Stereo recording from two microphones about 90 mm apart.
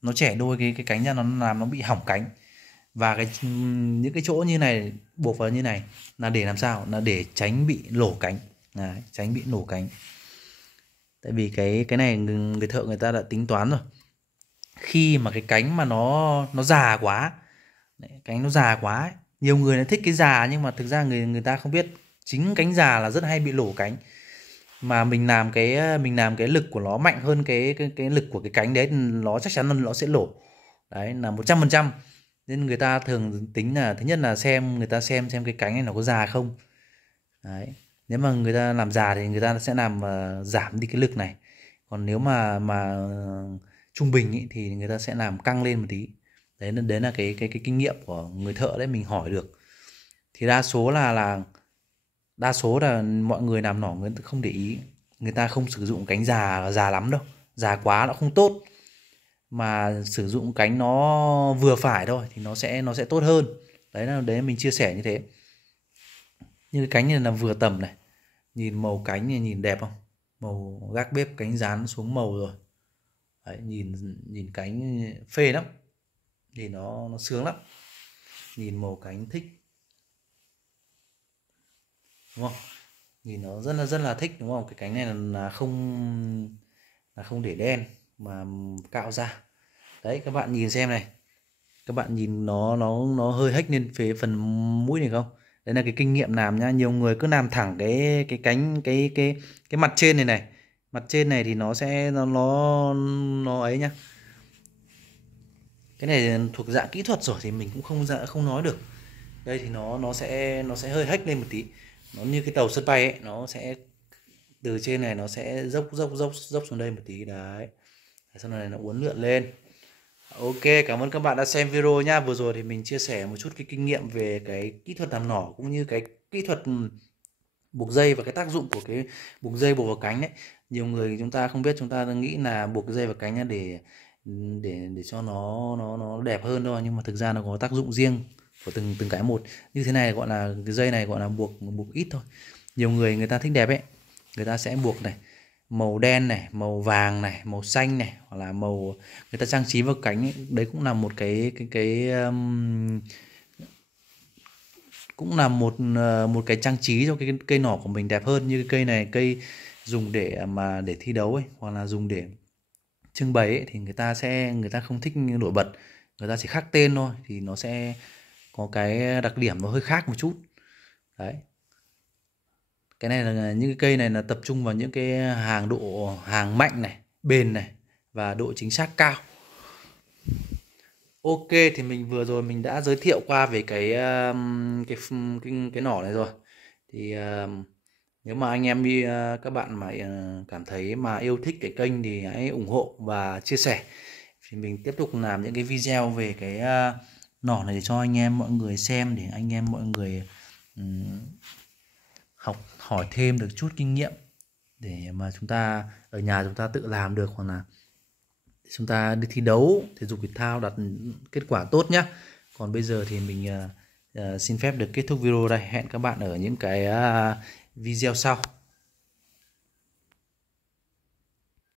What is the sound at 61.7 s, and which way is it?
Speech, 5° left (ahead or behind).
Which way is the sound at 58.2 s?
25° right (ahead or behind).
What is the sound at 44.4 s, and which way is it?
Speech, 25° right (ahead or behind).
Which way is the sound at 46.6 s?
5° right (ahead or behind).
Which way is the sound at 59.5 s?
15° right (ahead or behind).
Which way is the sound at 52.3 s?
20° right (ahead or behind).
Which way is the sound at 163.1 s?
20° right (ahead or behind).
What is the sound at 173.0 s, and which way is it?
Speech, centre (ahead or behind).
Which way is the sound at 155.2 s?
10° left (ahead or behind).